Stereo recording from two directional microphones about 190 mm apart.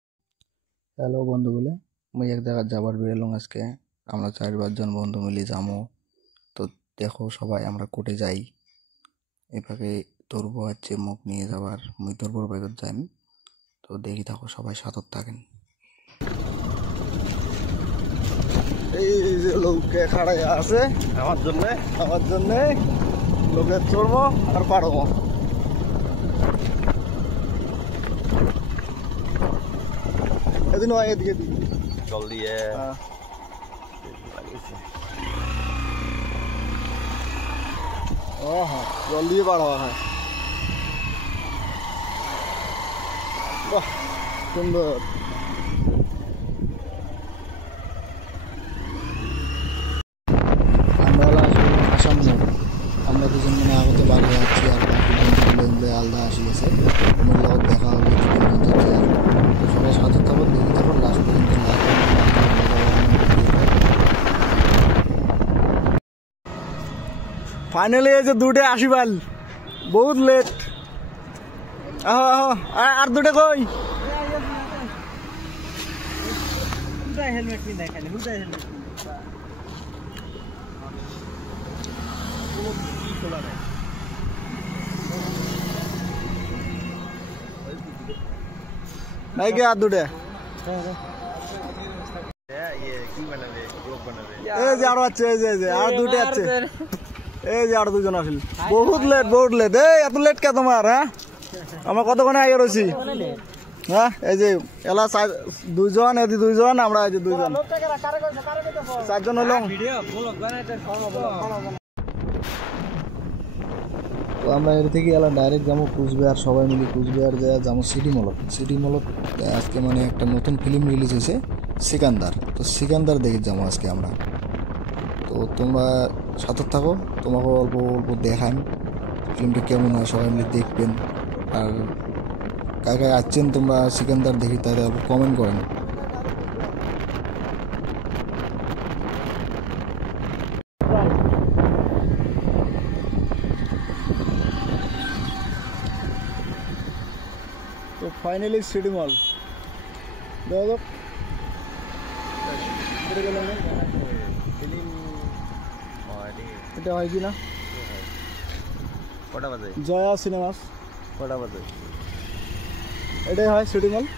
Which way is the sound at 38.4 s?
25° left (ahead or behind).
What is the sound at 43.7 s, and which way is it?
Speech, 30° left (ahead or behind).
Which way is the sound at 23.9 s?
10° left (ahead or behind).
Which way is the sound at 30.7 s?
15° left (ahead or behind).